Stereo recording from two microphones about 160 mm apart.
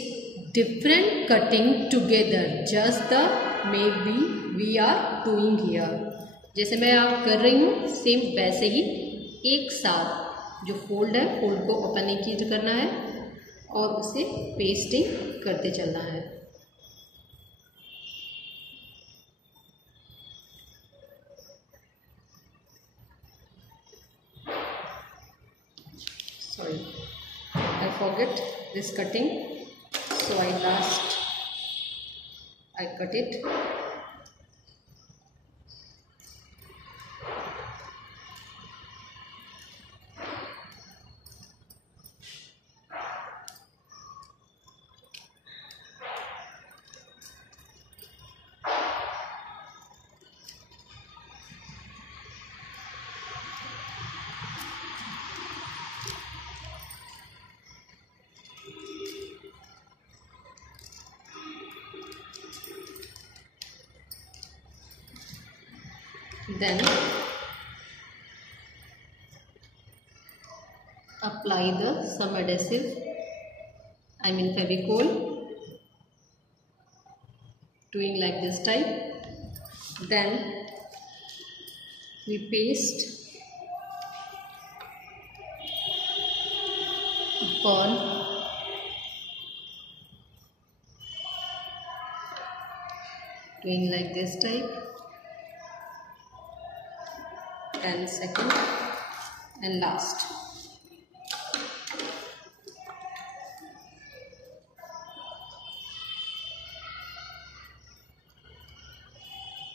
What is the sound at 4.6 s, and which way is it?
A woman's voice, 65° right (ahead or behind).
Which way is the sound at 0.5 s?
70° right (ahead or behind).